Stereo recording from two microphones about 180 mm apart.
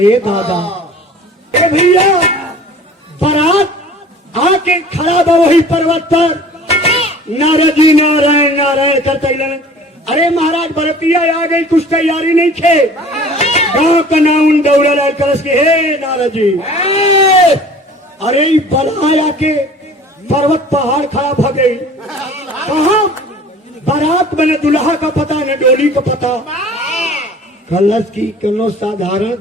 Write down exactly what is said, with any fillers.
ए दादा ए भैया बारात आके खड़ा बा वही पर्वत पर, नारद जी नारायण नारायण करते। अरे महाराज बरतिया आ गई, कुछ तैयारी नहीं थे। गांव का नाम दौड़ा लाल कलश के, हे नारद जी अरे बला आके पर्वत पहाड़ खड़ा भ गई। कहा बारात मैंने दुल्हा का पता न डोली का पता। कलश की कोनो साधारण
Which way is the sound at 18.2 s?
35° left (ahead or behind).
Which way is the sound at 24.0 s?
40° left (ahead or behind).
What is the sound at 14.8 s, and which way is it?
A man's voice, 40° left (ahead or behind).